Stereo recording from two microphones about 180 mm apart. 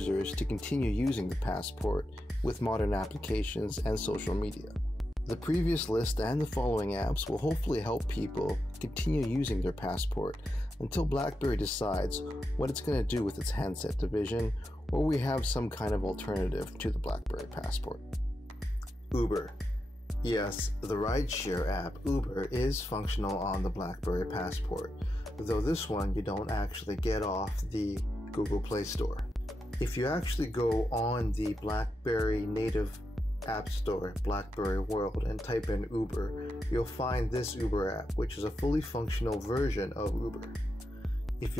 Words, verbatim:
users to continue using the Passport with modern applications and social media. The previous list and the following apps will hopefully help people continue using their Passport until BlackBerry decides what it's going to do with its handset division, or we have some kind of alternative to the BlackBerry Passport. Uber. Yes, the rideshare app Uber is functional on the BlackBerry Passport, though this one you don't actually get off the Google Play Store. If you actually go on the BlackBerry native App Store, BlackBerry World, and type in Uber, you'll find this Uber app, which is a fully functional version of Uber. If you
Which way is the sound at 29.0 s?
25° left (ahead or behind).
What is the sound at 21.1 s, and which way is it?
Speech, 15° left (ahead or behind).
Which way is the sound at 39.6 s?
15° left (ahead or behind).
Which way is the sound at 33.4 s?
20° left (ahead or behind).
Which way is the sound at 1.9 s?
20° left (ahead or behind).